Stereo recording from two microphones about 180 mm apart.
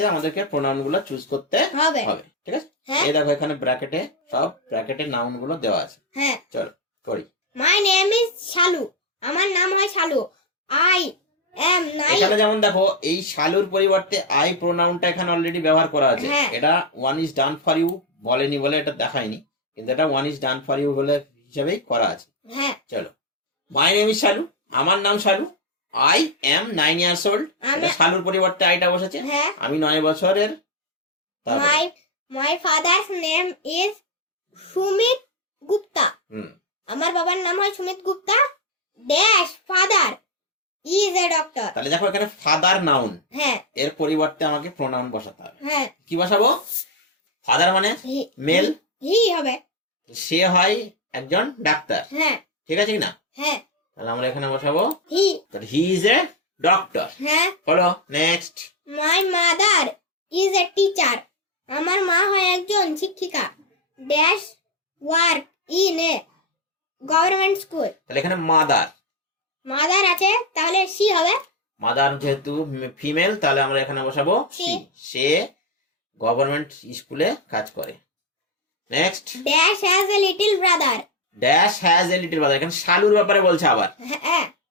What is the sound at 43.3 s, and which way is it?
A child's voice, 30° left (ahead or behind).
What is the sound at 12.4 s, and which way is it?
Speech, 50° left (ahead or behind).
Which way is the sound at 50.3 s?
50° left (ahead or behind).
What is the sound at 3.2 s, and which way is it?
Speech, 55° left (ahead or behind).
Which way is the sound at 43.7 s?
55° left (ahead or behind).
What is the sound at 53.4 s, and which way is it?
Speech, 30° left (ahead or behind).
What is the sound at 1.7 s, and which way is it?
A child's voice, 35° left (ahead or behind).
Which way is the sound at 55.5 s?
45° left (ahead or behind).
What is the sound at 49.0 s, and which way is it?
A child's voice, 35° left (ahead or behind).